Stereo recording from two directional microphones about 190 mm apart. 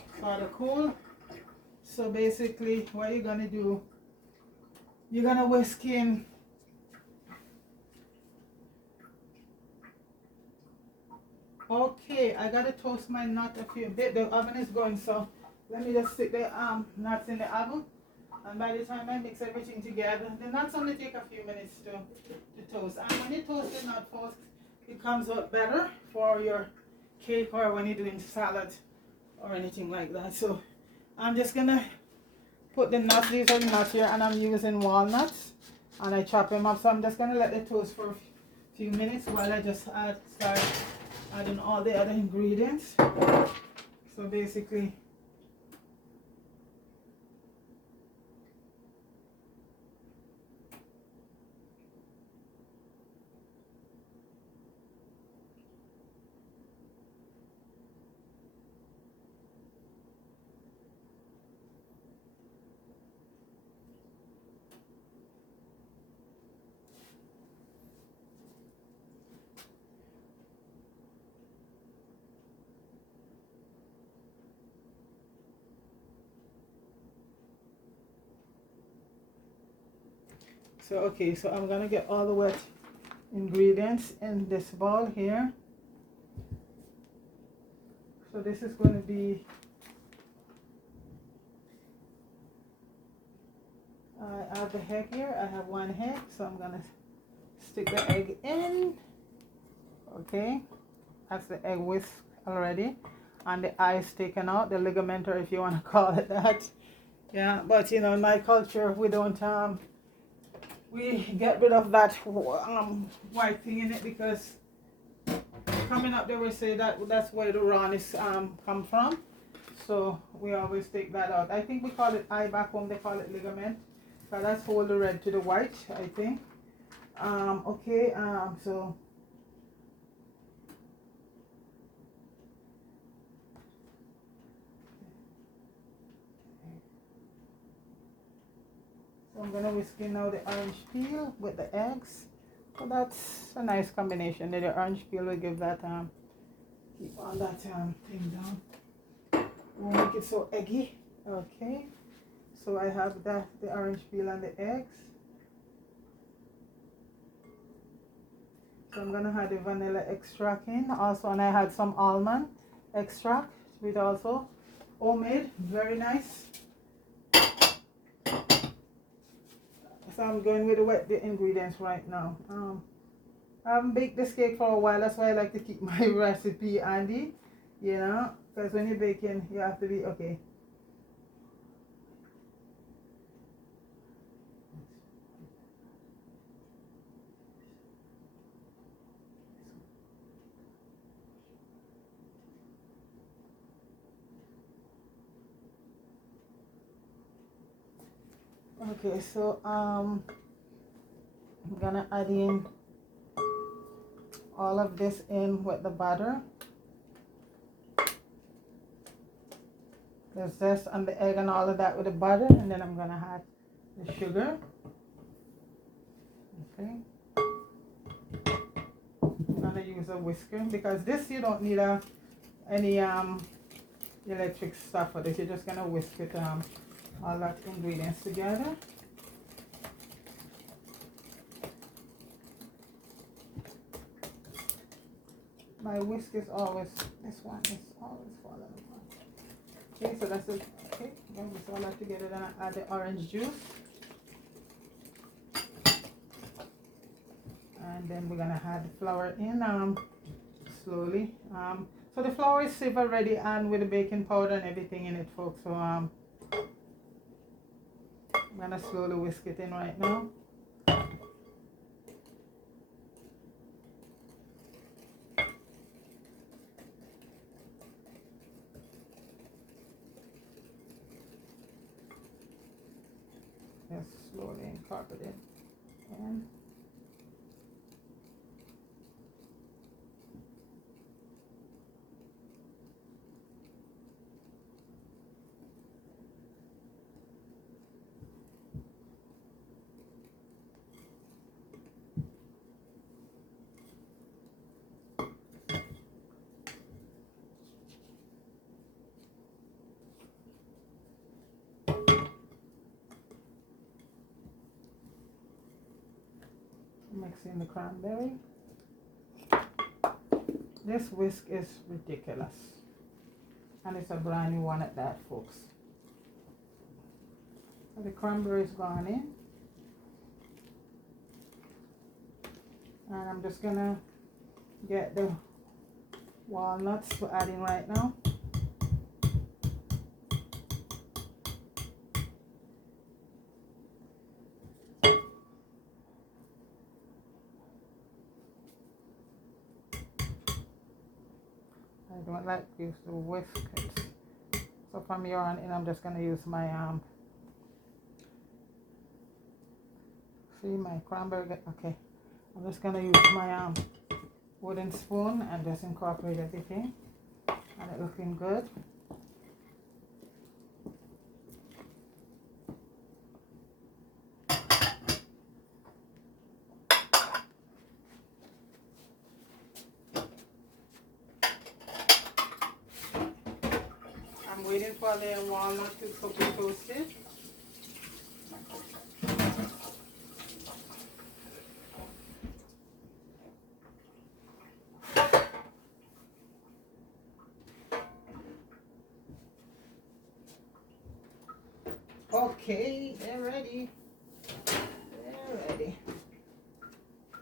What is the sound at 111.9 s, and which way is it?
Speech, 5° right (ahead or behind).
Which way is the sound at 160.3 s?
15° left (ahead or behind).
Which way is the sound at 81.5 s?
40° left (ahead or behind).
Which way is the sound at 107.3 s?
50° left (ahead or behind).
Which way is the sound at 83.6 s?
Centre (ahead or behind).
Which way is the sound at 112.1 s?
10° left (ahead or behind).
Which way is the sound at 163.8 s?
15° left (ahead or behind).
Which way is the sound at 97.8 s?
Centre (ahead or behind).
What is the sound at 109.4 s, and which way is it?
Speech, 15° right (ahead or behind).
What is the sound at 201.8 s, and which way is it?
Speech, centre (ahead or behind).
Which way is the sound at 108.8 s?
10° left (ahead or behind).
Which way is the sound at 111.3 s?
25° right (ahead or behind).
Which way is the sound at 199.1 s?
20° left (ahead or behind).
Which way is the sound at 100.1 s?
10° left (ahead or behind).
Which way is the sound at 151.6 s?
35° left (ahead or behind).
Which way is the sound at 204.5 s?
Centre (ahead or behind).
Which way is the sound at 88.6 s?
Centre (ahead or behind).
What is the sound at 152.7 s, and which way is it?
Speech, 15° left (ahead or behind).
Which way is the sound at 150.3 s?
50° left (ahead or behind).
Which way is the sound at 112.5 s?
30° left (ahead or behind).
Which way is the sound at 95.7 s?
20° left (ahead or behind).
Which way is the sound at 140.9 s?
20° left (ahead or behind).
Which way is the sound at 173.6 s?
20° left (ahead or behind).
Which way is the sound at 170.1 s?
50° left (ahead or behind).